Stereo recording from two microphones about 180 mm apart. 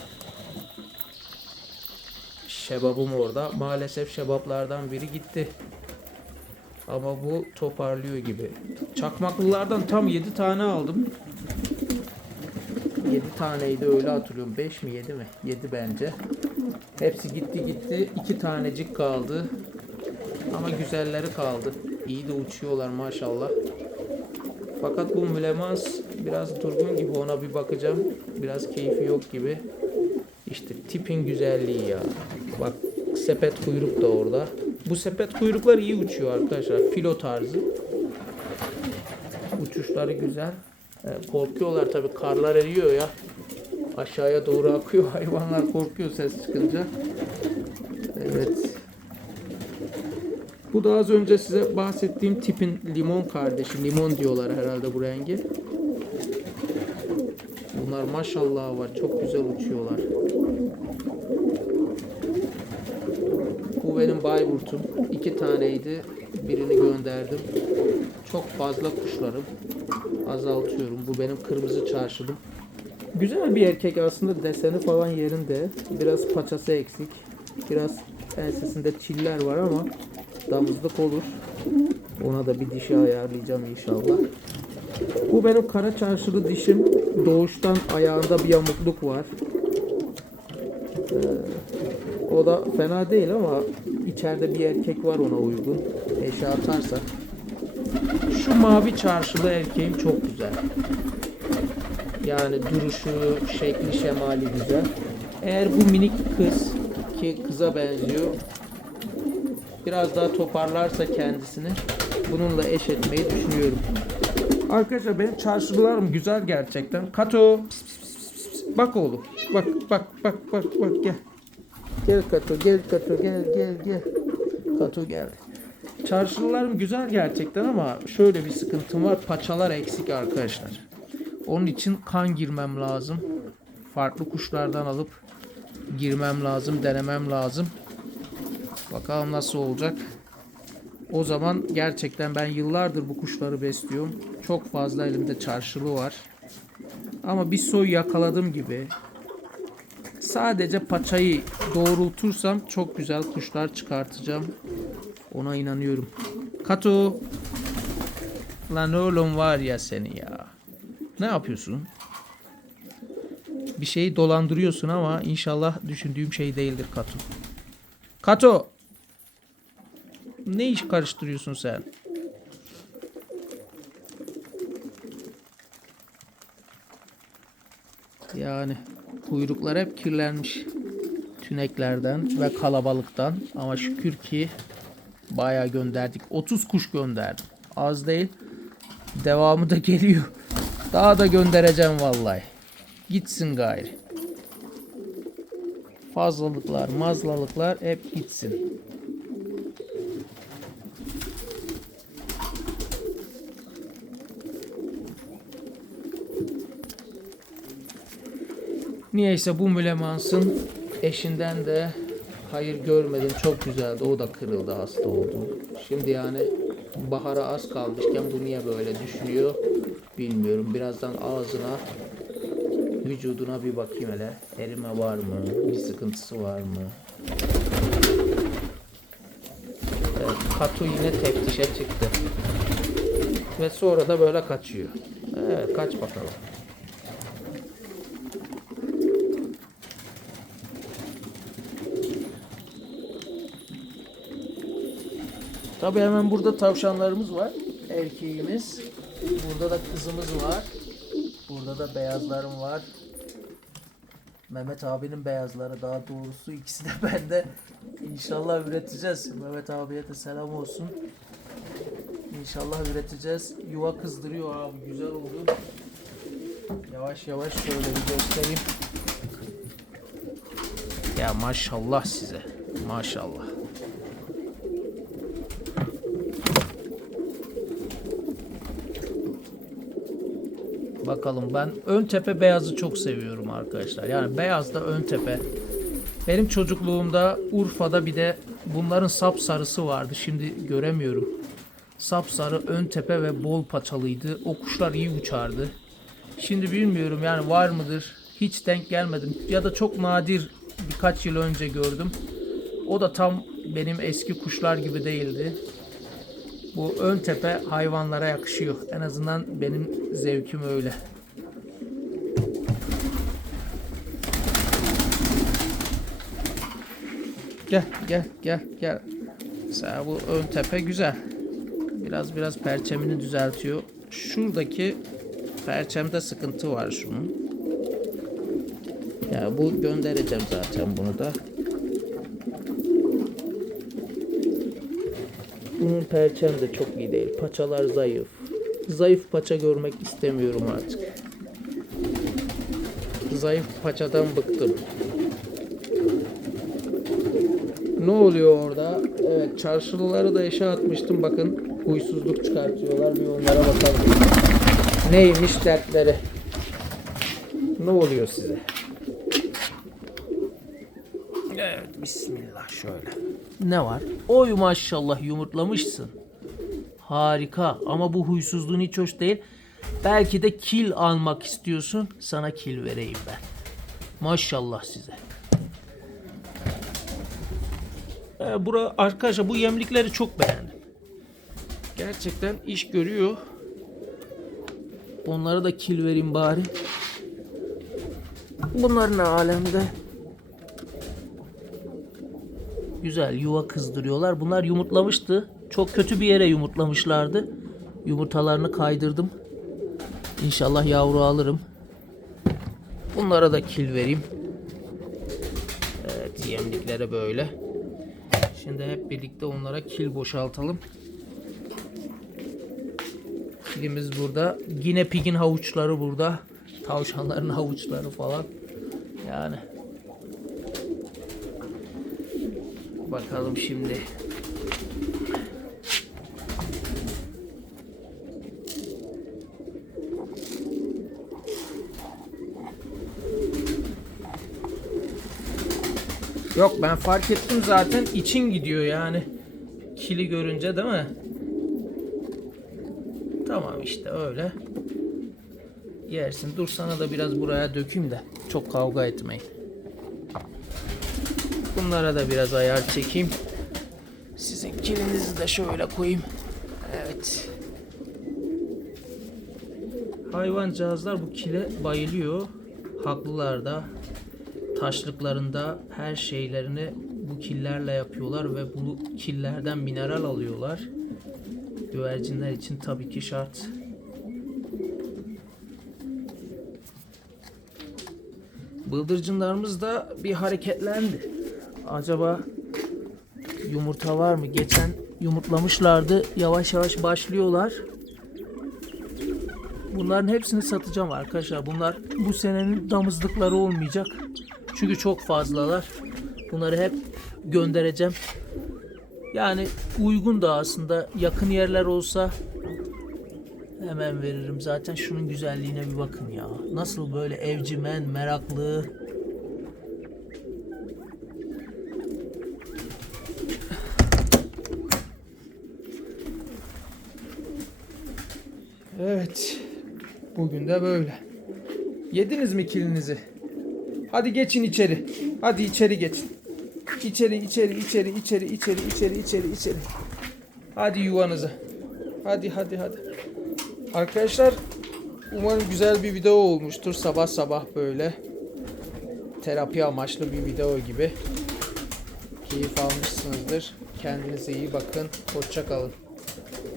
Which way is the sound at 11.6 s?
35° right (ahead or behind).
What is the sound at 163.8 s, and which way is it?
Speech, centre (ahead or behind).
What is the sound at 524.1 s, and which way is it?
Speech, 5° left (ahead or behind).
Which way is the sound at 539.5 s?
Centre (ahead or behind).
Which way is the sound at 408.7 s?
5° left (ahead or behind).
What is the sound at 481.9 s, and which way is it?
Speech, 15° left (ahead or behind).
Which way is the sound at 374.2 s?
5° left (ahead or behind).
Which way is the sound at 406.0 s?
5° left (ahead or behind).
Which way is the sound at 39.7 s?
10° left (ahead or behind).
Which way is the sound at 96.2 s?
15° left (ahead or behind).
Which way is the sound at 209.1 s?
Centre (ahead or behind).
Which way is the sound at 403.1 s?
5° left (ahead or behind).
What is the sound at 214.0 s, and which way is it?
Speech, 5° left (ahead or behind).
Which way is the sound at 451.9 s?
10° left (ahead or behind).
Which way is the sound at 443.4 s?
5° left (ahead or behind).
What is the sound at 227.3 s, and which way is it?
Pigeon, 45° right (ahead or behind).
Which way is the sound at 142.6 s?
10° left (ahead or behind).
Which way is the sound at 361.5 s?
15° left (ahead or behind).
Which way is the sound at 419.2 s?
Centre (ahead or behind).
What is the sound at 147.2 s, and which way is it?
Speech, 10° left (ahead or behind).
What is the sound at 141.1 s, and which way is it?
Speech, 10° left (ahead or behind).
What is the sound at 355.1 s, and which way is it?
Speech, 5° left (ahead or behind).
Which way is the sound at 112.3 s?
10° left (ahead or behind).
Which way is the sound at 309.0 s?
10° left (ahead or behind).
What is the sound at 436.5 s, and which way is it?
Speech, 15° left (ahead or behind).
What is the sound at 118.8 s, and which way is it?
Speech, 5° left (ahead or behind).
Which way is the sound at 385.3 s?
25° left (ahead or behind).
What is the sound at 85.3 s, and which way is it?
Speech, 15° left (ahead or behind).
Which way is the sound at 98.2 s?
Centre (ahead or behind).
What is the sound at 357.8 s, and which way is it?
Speech, 10° left (ahead or behind).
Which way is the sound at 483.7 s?
15° left (ahead or behind).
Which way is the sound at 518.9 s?
5° left (ahead or behind).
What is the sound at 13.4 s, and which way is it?
Speech, 10° left (ahead or behind).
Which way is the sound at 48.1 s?
5° left (ahead or behind).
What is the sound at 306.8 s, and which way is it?
Speech, 10° left (ahead or behind).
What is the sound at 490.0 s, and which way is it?
Speech, 10° left (ahead or behind).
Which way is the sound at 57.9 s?
Centre (ahead or behind).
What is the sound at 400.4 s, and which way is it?
Speech, 25° left (ahead or behind).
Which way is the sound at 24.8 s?
Centre (ahead or behind).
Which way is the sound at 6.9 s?
Centre (ahead or behind).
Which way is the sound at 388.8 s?
20° left (ahead or behind).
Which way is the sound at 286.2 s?
5° left (ahead or behind).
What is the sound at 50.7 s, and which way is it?
Speech, 5° left (ahead or behind).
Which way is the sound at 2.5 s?
Centre (ahead or behind).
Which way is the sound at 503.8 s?
Centre (ahead or behind).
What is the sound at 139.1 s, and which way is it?
Speech, centre (ahead or behind).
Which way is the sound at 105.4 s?
5° left (ahead or behind).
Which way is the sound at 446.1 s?
5° left (ahead or behind).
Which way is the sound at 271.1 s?
5° left (ahead or behind).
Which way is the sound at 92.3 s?
10° left (ahead or behind).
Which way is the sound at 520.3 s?
15° right (ahead or behind).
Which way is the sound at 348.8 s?
25° left (ahead or behind).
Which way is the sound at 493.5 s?
10° right (ahead or behind).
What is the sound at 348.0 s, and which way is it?
Speech, 5° left (ahead or behind).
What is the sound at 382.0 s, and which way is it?
Speech, centre (ahead or behind).